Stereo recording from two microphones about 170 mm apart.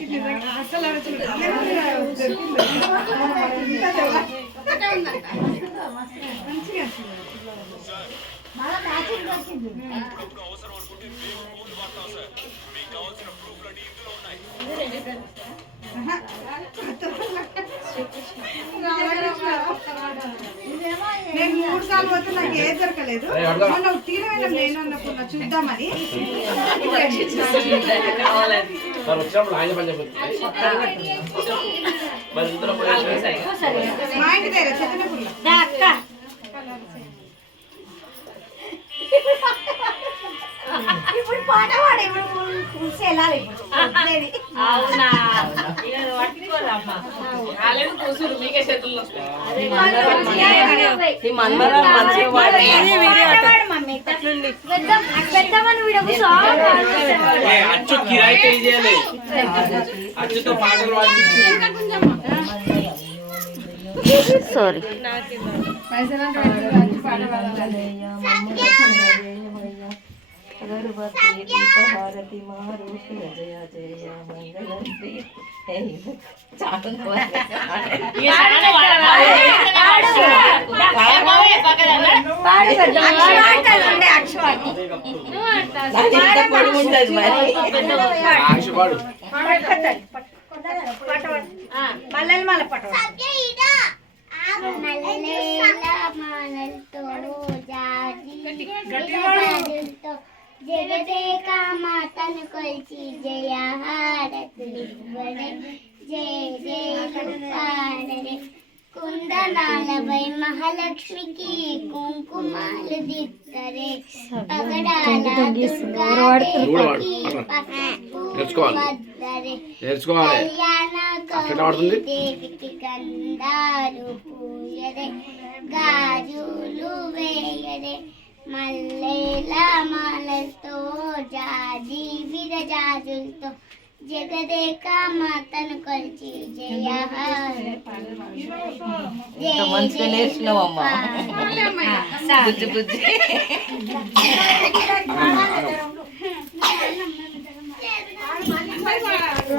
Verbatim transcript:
నేను మూడు సార్లు పోతే నాకు ఏ దొరకలేదు. మొన్న ఉట్టిగా నేను అన్నప్పుడు చూద్దామని మా ఇంటి దగ్గర చెత్తనపుల్ల ఇప్పుడు పాట పాడే ఇప్పుడు వెళ్ళాలి. అవునా కూసురు మీకే చేతుల్లో అచ్చు కిరాయి పే చేయాలి. అచ్చుతో పాటలు సారీ అగరబత్తి దీపహారతి మారుతి జయ జయ మంగళం శ్రీ మల్లెలు మల్ల పట్టు జగదేక మాతను కొలిచి జయ హారతి జయ జయ కుందనాలపై మహాలక్ష్మికి కుంకుమాలు దిత్తరే పగడాల దుర్గాదేవికి కళ్యాణ దేవికి గంధారు పూయరే గాజులు వేయరే మల్లెల మాలతో జాజి విరజాజులతో జగదేక మాతను కొలిచి జయ బుజ్జి బుజ్జి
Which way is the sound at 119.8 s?
15° left (ahead or behind).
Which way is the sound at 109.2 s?
10° right (ahead or behind).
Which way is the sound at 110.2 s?
5° right (ahead or behind).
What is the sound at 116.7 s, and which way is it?
A child's voice, centre (ahead or behind).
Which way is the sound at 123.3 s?
10° right (ahead or behind).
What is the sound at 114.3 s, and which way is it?
A child's voice, 35° right (ahead or behind).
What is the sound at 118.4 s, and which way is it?
A man's voice, 10° left (ahead or behind).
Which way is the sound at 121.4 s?
15° left (ahead or behind).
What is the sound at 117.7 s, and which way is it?
Child singing, 10° right (ahead or behind).